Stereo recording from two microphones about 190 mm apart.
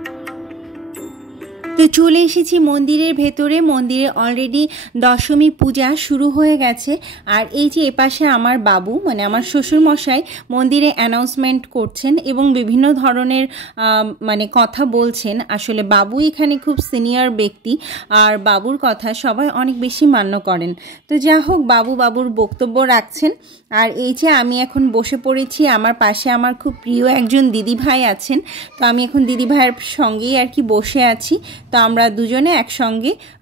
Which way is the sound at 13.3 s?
30° right (ahead or behind).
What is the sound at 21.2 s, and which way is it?
A woman's voice, 25° right (ahead or behind).